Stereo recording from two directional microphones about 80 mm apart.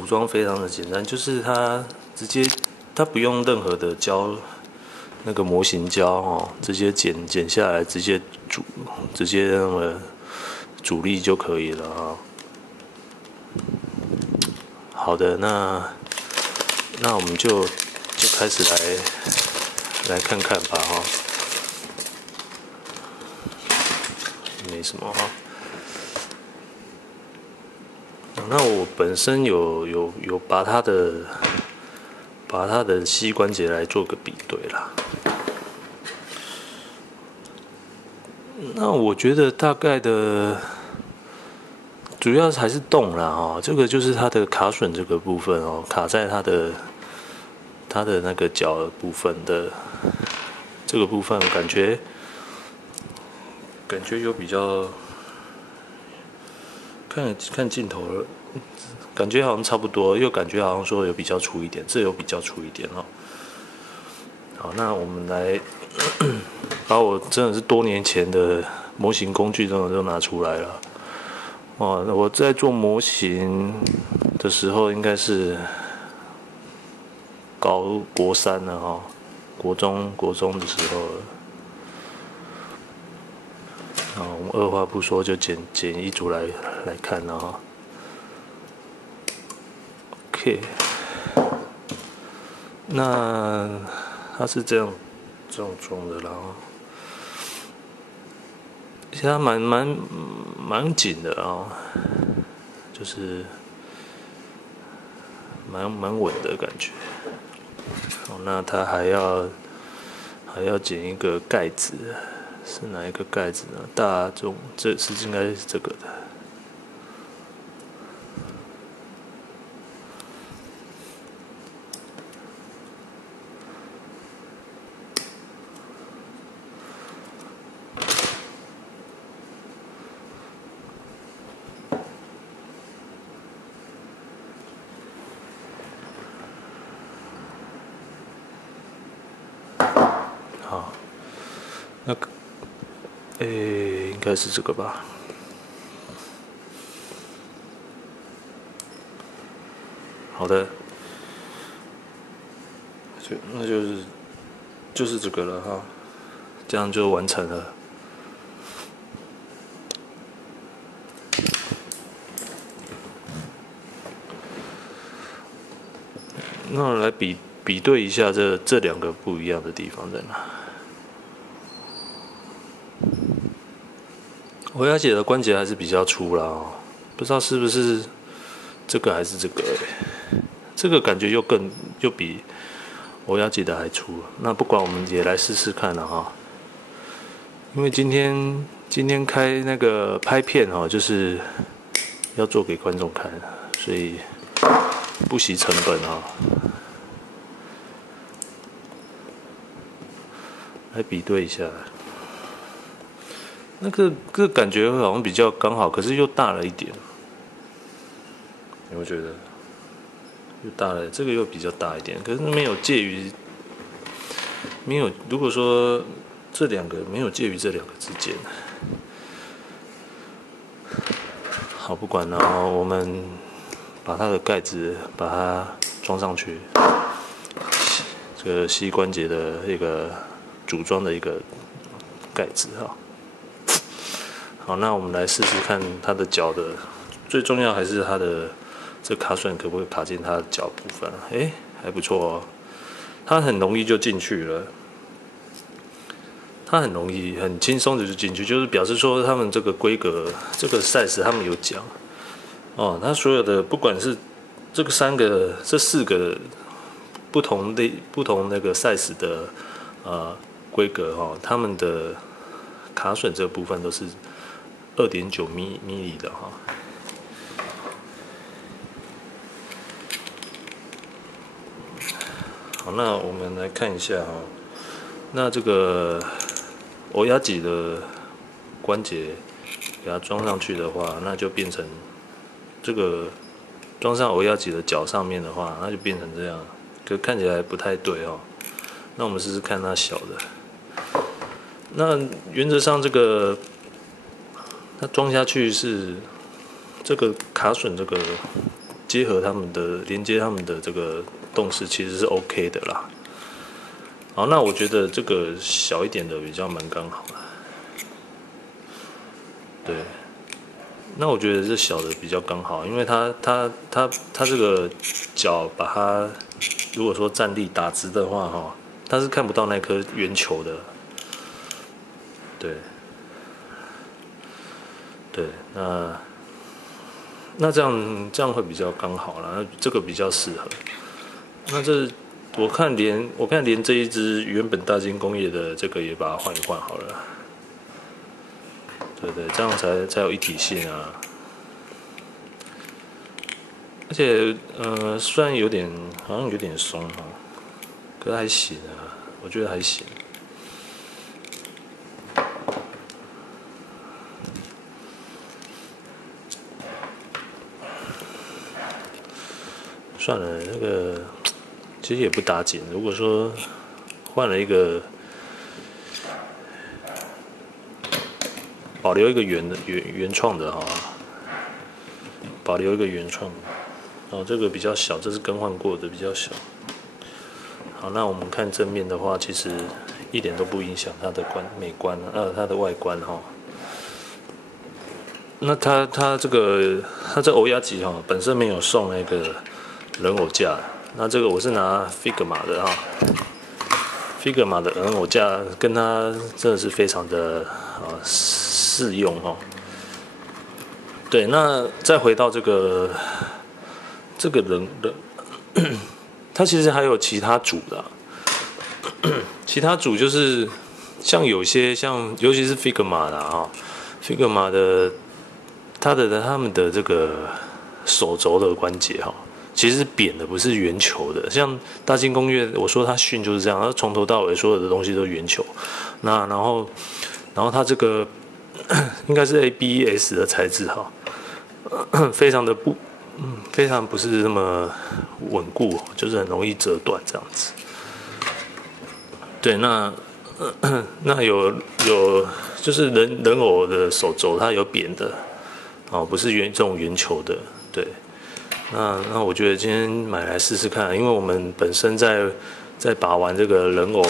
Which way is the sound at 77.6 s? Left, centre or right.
Centre.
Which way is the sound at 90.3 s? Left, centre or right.
Centre.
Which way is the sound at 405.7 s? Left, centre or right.
Centre.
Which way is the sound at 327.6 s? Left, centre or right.
Centre.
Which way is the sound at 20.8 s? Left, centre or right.
Centre.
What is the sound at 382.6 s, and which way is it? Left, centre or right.
Speech, centre.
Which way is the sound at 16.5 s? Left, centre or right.
Centre.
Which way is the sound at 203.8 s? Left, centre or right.
Centre.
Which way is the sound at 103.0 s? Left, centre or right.
Centre.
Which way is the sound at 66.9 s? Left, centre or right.
Centre.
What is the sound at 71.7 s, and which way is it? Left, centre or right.
Speech, right.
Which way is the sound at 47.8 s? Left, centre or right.
Centre.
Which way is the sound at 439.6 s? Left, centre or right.
Centre.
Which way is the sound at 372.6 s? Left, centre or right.
Centre.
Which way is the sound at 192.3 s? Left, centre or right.
Right.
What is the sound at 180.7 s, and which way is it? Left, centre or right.
Speech, centre.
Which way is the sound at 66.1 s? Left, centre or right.
Centre.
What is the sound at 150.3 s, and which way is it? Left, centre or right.
A man's voice, centre.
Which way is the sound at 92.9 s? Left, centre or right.
Centre.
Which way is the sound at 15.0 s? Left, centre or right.
Centre.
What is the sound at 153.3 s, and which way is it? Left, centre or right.
Speech, centre.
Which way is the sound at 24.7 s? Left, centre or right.
Centre.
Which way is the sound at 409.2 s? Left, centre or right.
Centre.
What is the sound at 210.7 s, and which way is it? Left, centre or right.
Speech, centre.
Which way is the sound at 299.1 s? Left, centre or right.
Centre.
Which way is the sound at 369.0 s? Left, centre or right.
Centre.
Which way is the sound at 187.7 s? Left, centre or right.
Centre.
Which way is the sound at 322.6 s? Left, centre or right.
Centre.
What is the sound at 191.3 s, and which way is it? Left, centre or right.
Finger snapping, centre.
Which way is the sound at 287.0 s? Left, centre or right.
Centre.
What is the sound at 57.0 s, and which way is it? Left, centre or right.
Speech, centre.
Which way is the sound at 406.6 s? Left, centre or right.
Centre.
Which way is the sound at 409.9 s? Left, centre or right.
Centre.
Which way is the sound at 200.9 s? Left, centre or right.
Centre.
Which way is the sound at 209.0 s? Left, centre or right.
Right.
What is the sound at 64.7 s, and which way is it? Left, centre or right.
Speech, centre.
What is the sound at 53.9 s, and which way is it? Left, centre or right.
Speech, centre.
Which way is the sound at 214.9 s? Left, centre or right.
Centre.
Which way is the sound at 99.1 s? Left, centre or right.
Centre.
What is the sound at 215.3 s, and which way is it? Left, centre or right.
Speech, centre.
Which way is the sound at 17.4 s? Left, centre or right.
Centre.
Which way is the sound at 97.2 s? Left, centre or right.
Centre.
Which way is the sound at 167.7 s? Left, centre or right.
Centre.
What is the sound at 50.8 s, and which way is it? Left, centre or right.
Speech, centre.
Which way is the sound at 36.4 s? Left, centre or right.
Centre.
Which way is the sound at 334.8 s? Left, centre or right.
Centre.